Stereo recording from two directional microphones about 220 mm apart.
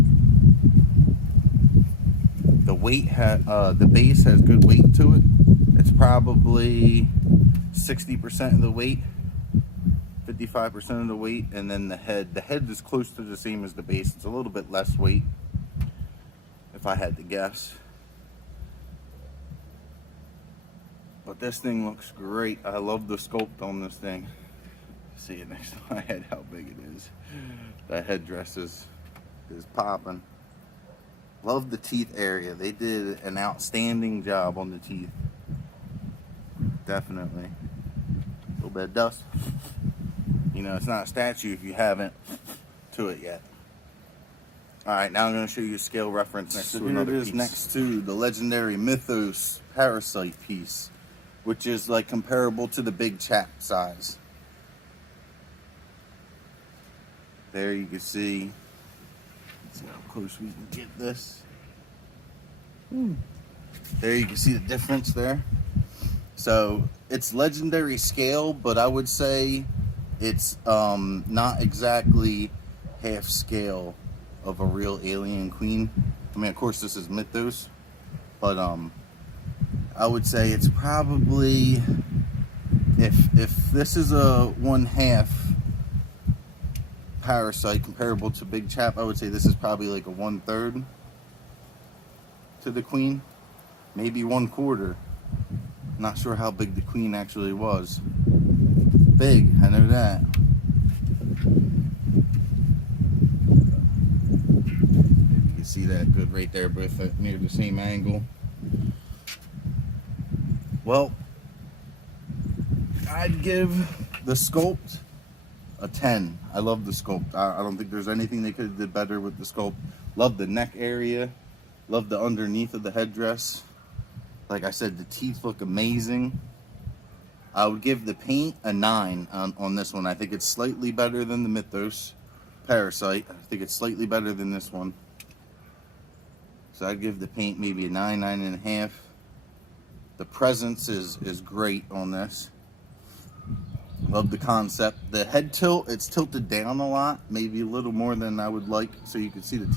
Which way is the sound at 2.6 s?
10° left (ahead or behind).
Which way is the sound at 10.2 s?
10° left (ahead or behind).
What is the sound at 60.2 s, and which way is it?
Speech, 10° right (ahead or behind).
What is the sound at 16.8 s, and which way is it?
Speech, 10° left (ahead or behind).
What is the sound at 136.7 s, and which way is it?
Speech, 15° right (ahead or behind).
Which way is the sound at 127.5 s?
15° right (ahead or behind).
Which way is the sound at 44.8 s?
10° left (ahead or behind).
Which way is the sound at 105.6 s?
20° right (ahead or behind).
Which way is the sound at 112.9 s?
10° right (ahead or behind).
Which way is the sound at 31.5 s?
15° left (ahead or behind).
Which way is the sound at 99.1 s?
15° right (ahead or behind).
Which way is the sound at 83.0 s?
15° right (ahead or behind).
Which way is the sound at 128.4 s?
15° right (ahead or behind).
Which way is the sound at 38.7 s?
10° left (ahead or behind).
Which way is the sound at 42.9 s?
10° left (ahead or behind).